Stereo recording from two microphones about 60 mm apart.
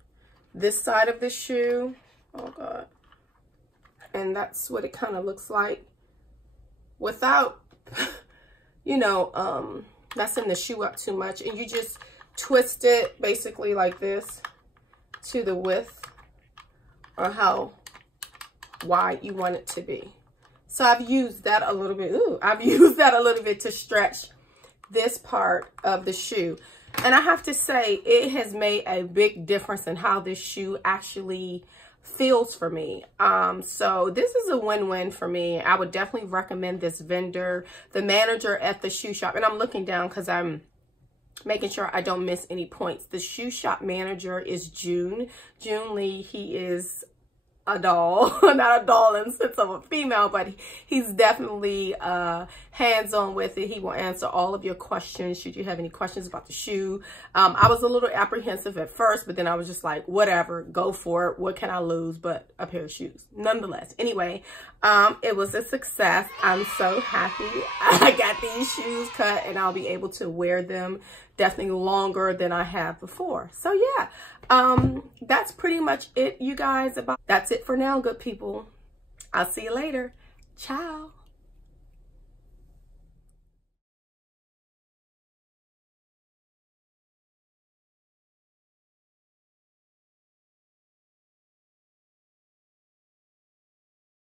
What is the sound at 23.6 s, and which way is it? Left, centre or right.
Speech, right.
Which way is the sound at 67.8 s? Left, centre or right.
Right.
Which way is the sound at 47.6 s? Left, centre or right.
Right.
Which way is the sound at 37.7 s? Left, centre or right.
Right.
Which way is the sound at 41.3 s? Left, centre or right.
Right.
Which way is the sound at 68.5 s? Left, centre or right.
Right.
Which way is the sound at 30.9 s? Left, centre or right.
Right.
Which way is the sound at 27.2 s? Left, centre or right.
Right.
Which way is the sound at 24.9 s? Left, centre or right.
Right.